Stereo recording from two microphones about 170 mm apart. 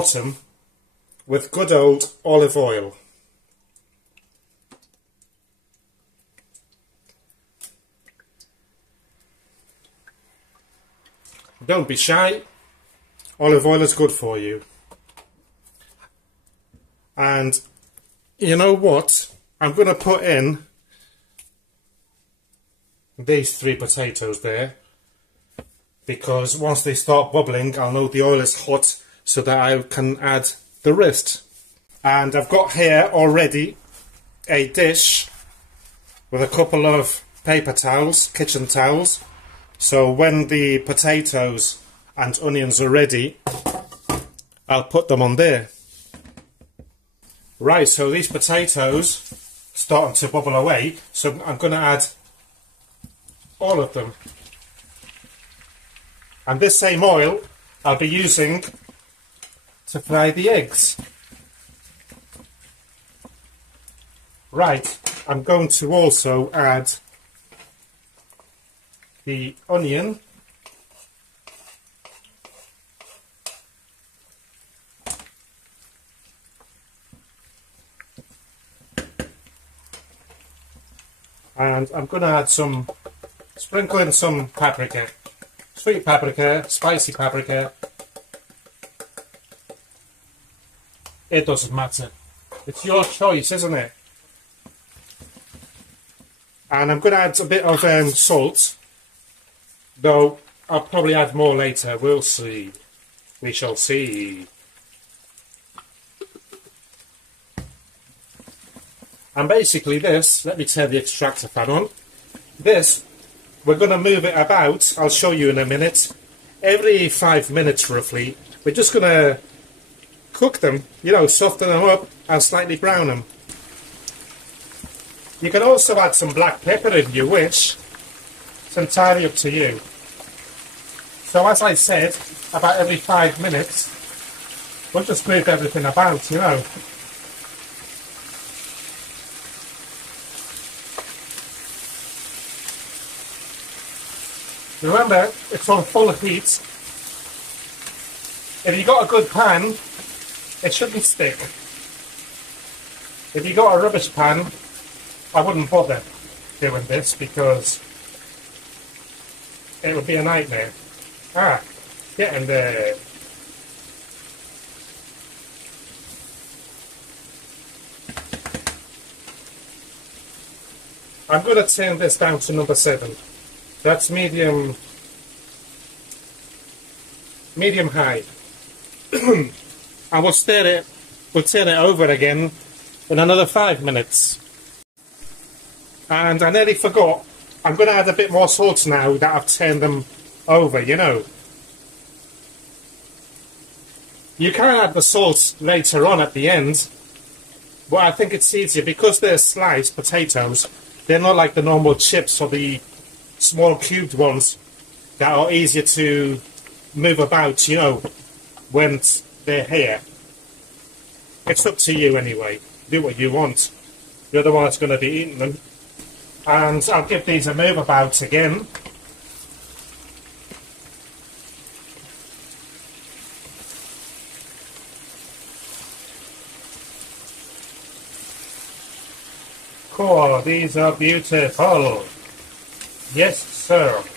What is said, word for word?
bottom with good old olive oil. Don't be shy, olive oil is good for you. And you know what? I'm going to put in these three potatoes there, because once they start bubbling I'll know the oil is hot so that I can add the rest. And I've got here already a dish with a couple of paper towels, kitchen towels, so when the potatoes and onions are ready I'll put them on there. Right, so these potatoes starting to bubble away, so I'm going to add all of them. And this same oil I'll be using to fry the eggs. Right, I'm going to also add the onion. And I'm going to add some, sprinkle in some paprika. Sweet paprika, spicy paprika. It doesn't matter. It's your choice, isn't it? And I'm going to add a bit of um, salt. Though I'll probably add more later. We'll see. We shall see. And basically this, let me turn the extractor fan on. This, we're going to move it about, I'll show you in a minute, every five minutes roughly. We're just going to cook them, you know, soften them up and slightly brown them. You can also add some black pepper if you wish. It's entirely up to you. So as I said, about every five minutes, we'll just move everything about, you know. Remember, it's on full heat. If you've got a good pan, it shouldn't stick. If you've got a rubbish pan, I wouldn't bother doing this because it would be a nightmare. Ah, get in there. I'm going to turn this down to number seven. That's medium, medium high. And we'll stir it, we'll turn it over again in another five minutes. And I nearly forgot, I'm going to add a bit more salt now that I've turned them over, you know. You can add the salt later on at the end, but I think it's easier because they're sliced potatoes. They're not like the normal chips or the small cubed ones that are easier to move about, you know, when they're here. It's up to you anyway. Do what you want. You're the one that's going to be eating them. And I'll give these a move about again. Cool, these are beautiful. Yes, sir.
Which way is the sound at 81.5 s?
45° left (ahead or behind).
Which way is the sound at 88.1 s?
5° left (ahead or behind).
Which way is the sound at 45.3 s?
60° left (ahead or behind).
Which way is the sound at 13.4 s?
60° left (ahead or behind).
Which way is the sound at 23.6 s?
35° left (ahead or behind).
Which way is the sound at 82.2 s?
30° left (ahead or behind).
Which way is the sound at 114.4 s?
50° left (ahead or behind).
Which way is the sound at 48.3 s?
40° left (ahead or behind).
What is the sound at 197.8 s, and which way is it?
Speech, 50° left (ahead or behind).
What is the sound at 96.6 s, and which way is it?
Speech, 55° left (ahead or behind).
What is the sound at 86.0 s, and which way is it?
Speech, 30° left (ahead or behind).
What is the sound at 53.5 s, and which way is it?
Speech, 40° left (ahead or behind).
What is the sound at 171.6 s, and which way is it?
Speech, 45° left (ahead or behind).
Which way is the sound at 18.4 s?
65° left (ahead or behind).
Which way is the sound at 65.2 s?
45° left (ahead or behind).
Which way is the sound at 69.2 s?
35° left (ahead or behind).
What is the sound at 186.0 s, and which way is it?
Speech, 55° left (ahead or behind).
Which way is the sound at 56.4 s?
40° left (ahead or behind).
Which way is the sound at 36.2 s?
60° left (ahead or behind).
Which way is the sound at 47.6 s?
55° left (ahead or behind).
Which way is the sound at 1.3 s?
55° left (ahead or behind).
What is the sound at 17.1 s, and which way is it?
Speech, 50° left (ahead or behind).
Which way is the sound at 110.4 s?
55° left (ahead or behind).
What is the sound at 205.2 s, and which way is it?
Speech, 45° left (ahead or behind).